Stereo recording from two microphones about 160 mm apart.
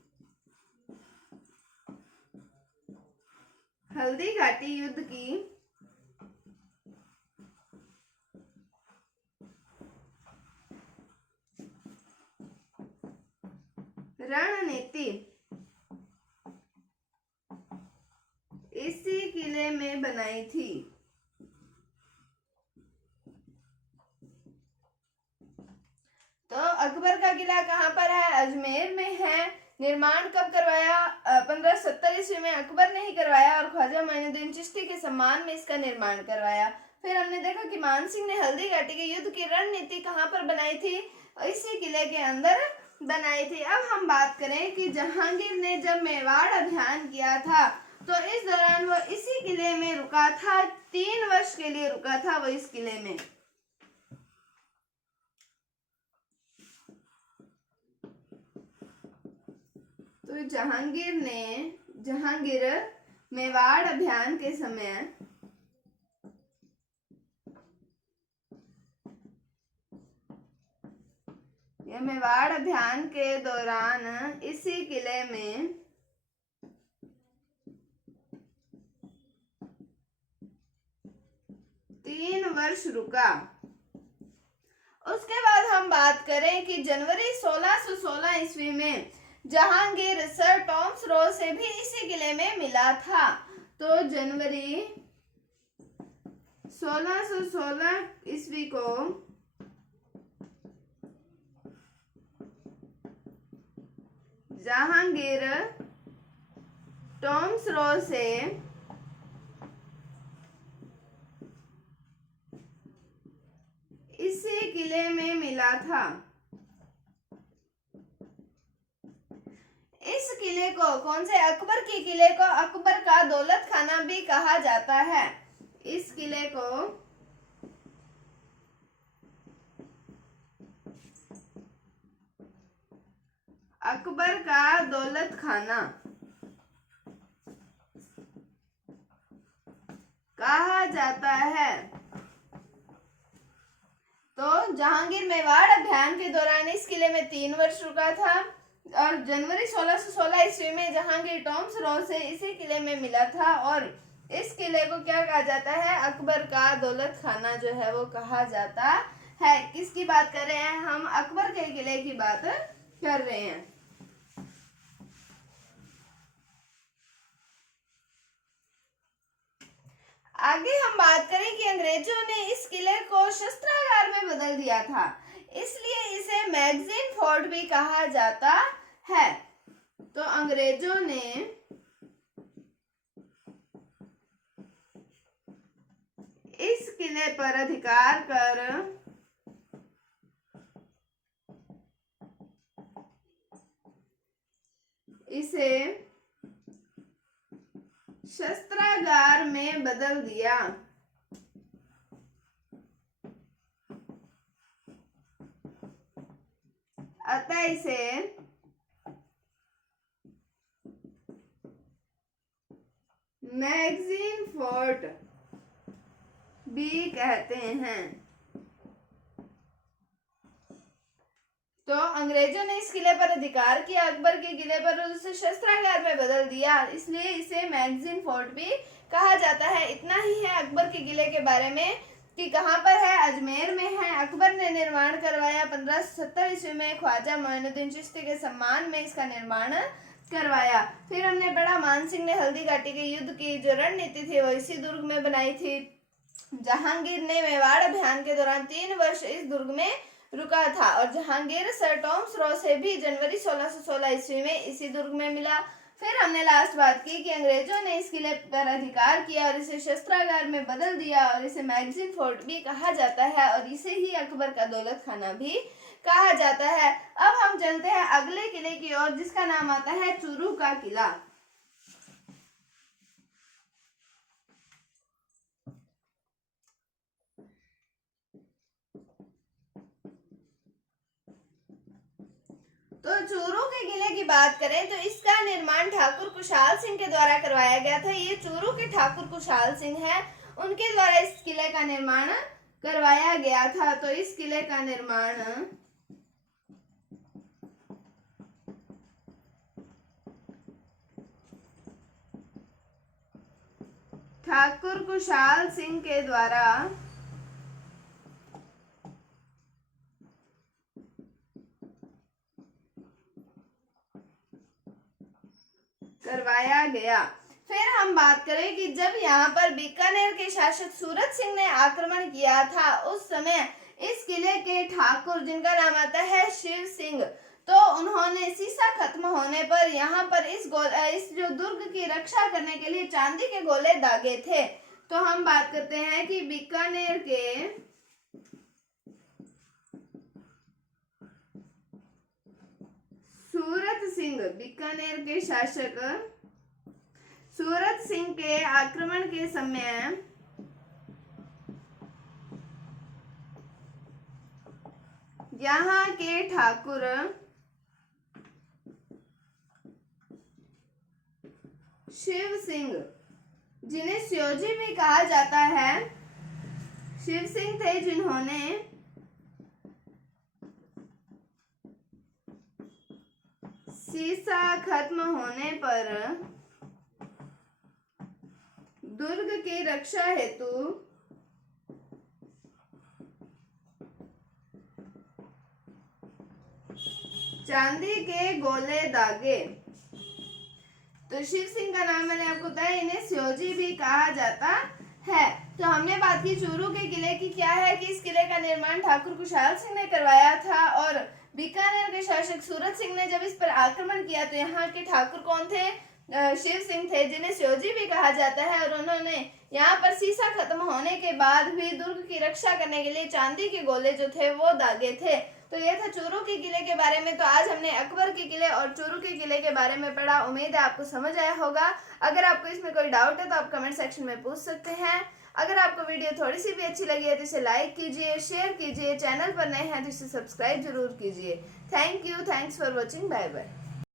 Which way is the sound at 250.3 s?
35° right (ahead or behind).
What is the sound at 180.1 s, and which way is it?
Speech, 25° right (ahead or behind).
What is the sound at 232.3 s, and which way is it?
A woman's voice, 30° right (ahead or behind).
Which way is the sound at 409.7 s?
35° right (ahead or behind).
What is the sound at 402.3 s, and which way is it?
A woman's voice, 30° right (ahead or behind).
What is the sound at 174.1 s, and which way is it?
A woman's voice, 25° right (ahead or behind).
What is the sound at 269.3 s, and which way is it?
Speech, 20° right (ahead or behind).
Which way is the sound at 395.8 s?
30° right (ahead or behind).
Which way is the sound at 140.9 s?
Centre (ahead or behind).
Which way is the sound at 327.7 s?
25° right (ahead or behind).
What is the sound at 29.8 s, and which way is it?
A woman's voice, 30° right (ahead or behind).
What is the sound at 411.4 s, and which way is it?
A woman's voice, 20° right (ahead or behind).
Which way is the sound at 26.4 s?
35° right (ahead or behind).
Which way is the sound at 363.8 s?
20° right (ahead or behind).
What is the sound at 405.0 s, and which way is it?
A woman's voice, 40° right (ahead or behind).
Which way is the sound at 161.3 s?
25° right (ahead or behind).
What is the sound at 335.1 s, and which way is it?
A woman's voice, 25° right (ahead or behind).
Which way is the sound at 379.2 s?
15° right (ahead or behind).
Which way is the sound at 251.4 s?
35° right (ahead or behind).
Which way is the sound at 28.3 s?
20° right (ahead or behind).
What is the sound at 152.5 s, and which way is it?
A woman's voice, 35° right (ahead or behind).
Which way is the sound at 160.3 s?
5° left (ahead or behind).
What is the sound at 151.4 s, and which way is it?
A woman's voice, 20° right (ahead or behind).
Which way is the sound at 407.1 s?
40° right (ahead or behind).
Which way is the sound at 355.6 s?
Centre (ahead or behind).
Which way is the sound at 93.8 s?
25° right (ahead or behind).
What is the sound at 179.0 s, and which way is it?
Babbling, 25° right (ahead or behind).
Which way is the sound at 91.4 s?
35° right (ahead or behind).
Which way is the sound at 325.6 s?
35° right (ahead or behind).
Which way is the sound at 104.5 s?
5° right (ahead or behind).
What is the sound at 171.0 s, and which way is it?
A woman's voice, 40° right (ahead or behind).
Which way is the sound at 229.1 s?
35° right (ahead or behind).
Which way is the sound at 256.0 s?
25° right (ahead or behind).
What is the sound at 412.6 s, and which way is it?
A woman's voice, 40° right (ahead or behind).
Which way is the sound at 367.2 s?
15° right (ahead or behind).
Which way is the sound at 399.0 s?
25° right (ahead or behind).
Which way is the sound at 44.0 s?
20° right (ahead or behind).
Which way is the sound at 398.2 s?
40° right (ahead or behind).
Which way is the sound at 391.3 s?
25° right (ahead or behind).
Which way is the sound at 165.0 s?
20° left (ahead or behind).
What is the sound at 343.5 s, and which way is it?
A woman's voice, 15° right (ahead or behind).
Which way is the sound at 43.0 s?
5° left (ahead or behind).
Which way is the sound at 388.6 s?
15° right (ahead or behind).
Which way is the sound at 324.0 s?
20° right (ahead or behind).